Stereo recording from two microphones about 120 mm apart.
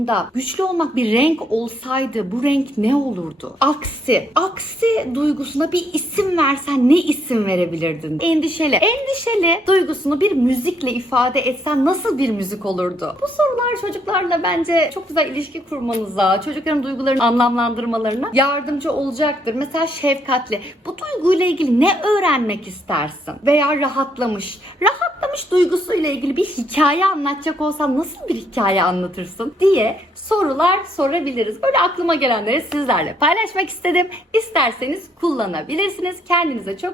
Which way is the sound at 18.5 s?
45° left (ahead or behind).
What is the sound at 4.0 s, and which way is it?
A woman's voice, 45° left (ahead or behind).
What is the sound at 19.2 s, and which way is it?
A woman's voice, 45° left (ahead or behind).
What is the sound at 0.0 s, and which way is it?
A woman's voice, 45° left (ahead or behind).